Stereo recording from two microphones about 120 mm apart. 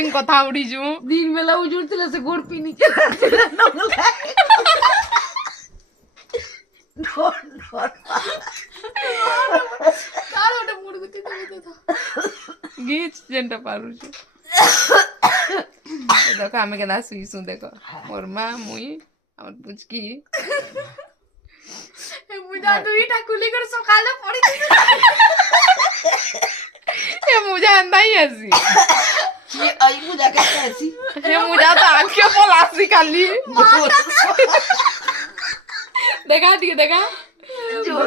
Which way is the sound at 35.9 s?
55° right (ahead or behind).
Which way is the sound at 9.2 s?
25° left (ahead or behind).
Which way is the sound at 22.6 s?
25° left (ahead or behind).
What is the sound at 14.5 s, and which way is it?
Speech, 25° left (ahead or behind).